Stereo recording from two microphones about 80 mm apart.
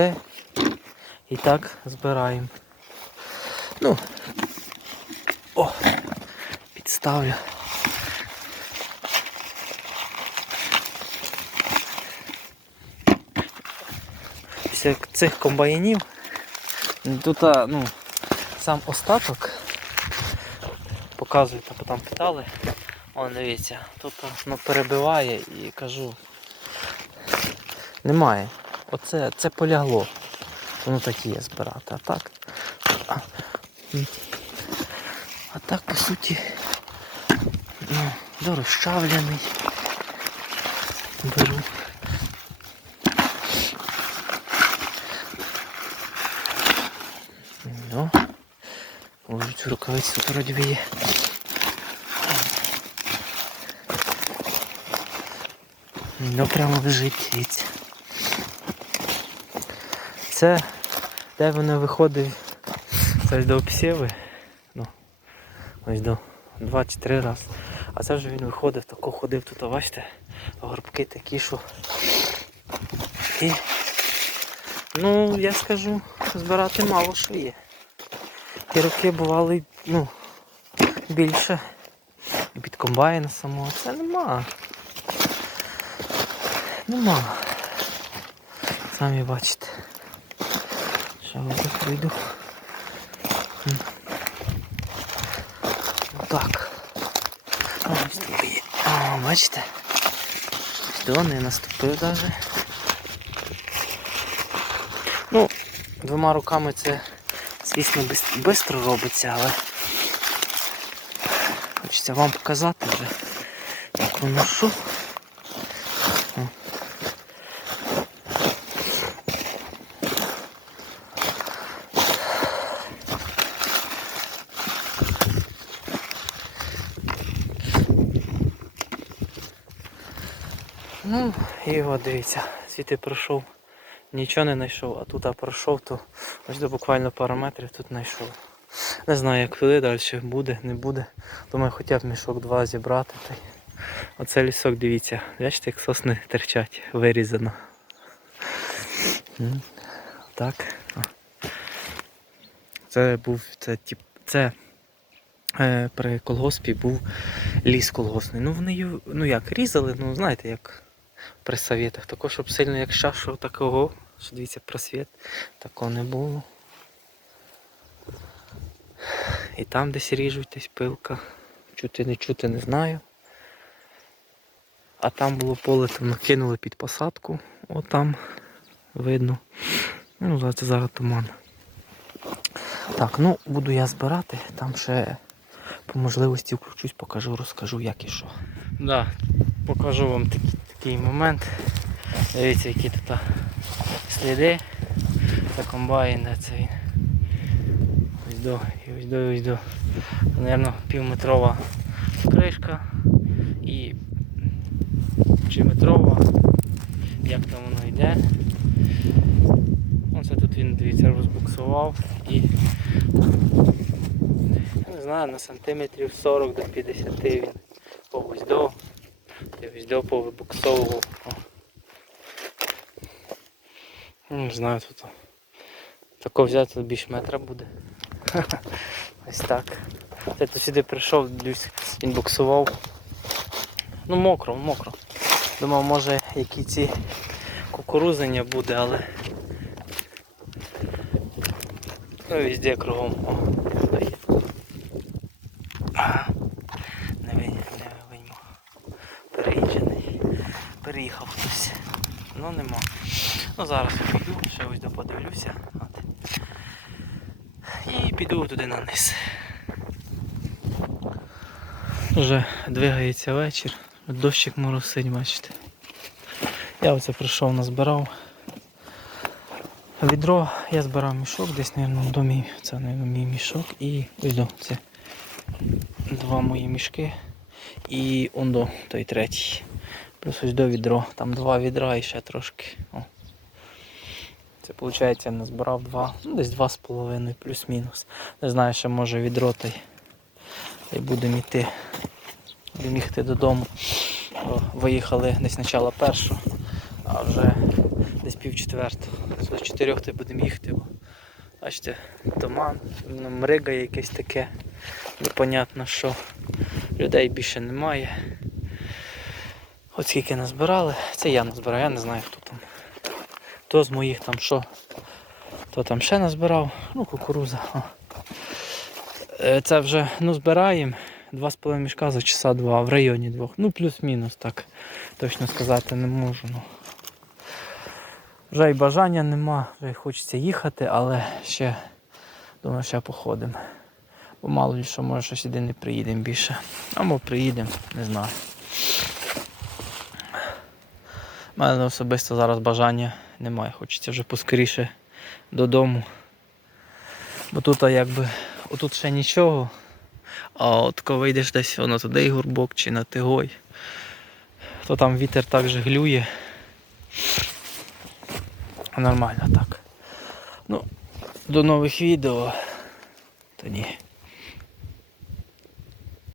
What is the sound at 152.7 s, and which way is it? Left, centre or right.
Speech, right.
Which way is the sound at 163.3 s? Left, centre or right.
Centre.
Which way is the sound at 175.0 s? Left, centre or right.
Centre.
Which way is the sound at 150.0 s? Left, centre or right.
Centre.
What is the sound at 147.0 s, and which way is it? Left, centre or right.
Speech, right.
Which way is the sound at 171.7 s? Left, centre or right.
Centre.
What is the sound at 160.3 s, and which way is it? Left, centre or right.
Speech, right.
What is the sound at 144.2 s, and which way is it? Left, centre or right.
Speech, right.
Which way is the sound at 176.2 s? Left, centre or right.
Right.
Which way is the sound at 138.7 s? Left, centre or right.
Right.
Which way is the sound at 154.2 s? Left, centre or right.
Right.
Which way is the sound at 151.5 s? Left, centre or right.
Right.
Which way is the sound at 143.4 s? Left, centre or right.
Right.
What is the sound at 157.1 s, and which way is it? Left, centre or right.
Speech, right.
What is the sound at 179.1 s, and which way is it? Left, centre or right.
Speech, centre.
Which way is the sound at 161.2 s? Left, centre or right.
Right.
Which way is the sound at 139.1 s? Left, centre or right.
Right.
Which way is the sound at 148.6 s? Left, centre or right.
Right.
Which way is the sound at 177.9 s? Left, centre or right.
Right.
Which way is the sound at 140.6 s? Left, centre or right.
Right.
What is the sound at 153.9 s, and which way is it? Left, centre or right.
Speech, right.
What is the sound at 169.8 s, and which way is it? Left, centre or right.
Speech, centre.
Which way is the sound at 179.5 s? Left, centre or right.
Right.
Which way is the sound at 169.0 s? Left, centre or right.
Right.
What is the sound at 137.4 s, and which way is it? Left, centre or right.
Speech, centre.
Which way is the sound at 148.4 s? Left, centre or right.
Right.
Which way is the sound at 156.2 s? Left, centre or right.
Right.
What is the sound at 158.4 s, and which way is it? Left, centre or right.
Speech, right.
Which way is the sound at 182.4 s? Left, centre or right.
Right.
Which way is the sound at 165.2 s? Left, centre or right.
Right.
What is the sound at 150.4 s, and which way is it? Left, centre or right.
Speech, right.